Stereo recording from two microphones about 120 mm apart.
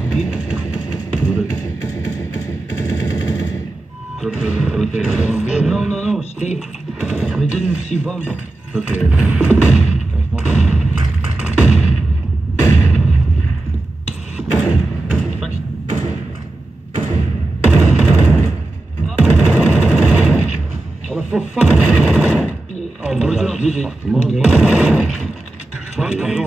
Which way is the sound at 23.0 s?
5° right (ahead or behind).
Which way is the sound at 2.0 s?
35° left (ahead or behind).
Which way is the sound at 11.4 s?
10° right (ahead or behind).